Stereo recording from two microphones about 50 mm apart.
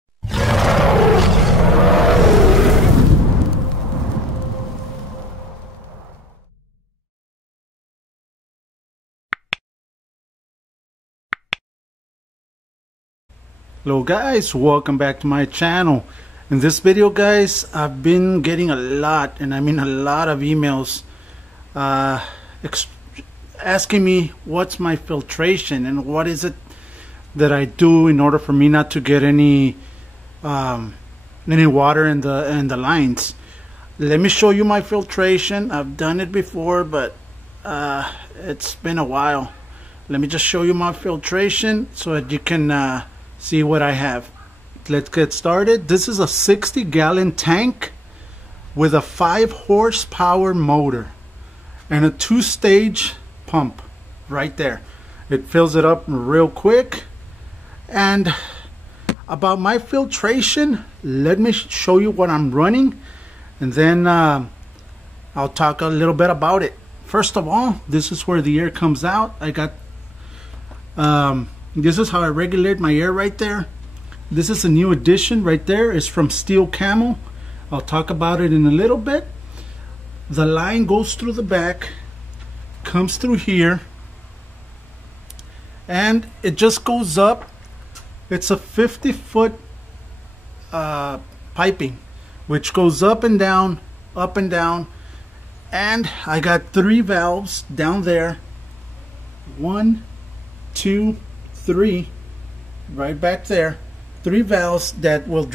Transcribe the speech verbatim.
Hello guys, welcome back to my channel. In this video guys, I've been getting a lot, and I mean a lot of emails uh, asking me what's my filtration and what is it that I do in order for me not to get any um, any water in the in the lines. Let me show you my filtration. I've done it before, but uh, it's been a while. Let me just show you my filtration so that you can uh, see what I have. Let's get started. This is a sixty gallon tank with a five horsepower motor and a two stage pump right there. It fills it up real quick. And about my filtration, let me show you what I'm running, and then uh, I'll talk a little bit about it. First of all, this is where the air comes out. I got um, this is how I regulate my air right there. This is a new addition right there. It's from Steel Camel. I'll talk about it in a little bit. The line goes through the back, comes through here, and it just goes up. It's a fifty foot uh, piping, which goes up and down, up and down. And I got three valves down there. One, two, three, right back there. Three valves that will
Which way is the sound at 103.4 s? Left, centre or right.
Centre.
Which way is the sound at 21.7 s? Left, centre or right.
Centre.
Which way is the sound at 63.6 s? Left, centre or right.
Right.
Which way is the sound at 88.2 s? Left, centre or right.
Centre.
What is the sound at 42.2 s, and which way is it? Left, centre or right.
Speech, centre.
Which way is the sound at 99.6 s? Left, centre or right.
Right.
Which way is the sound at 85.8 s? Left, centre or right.
Centre.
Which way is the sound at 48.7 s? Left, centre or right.
Centre.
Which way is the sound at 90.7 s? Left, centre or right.
Centre.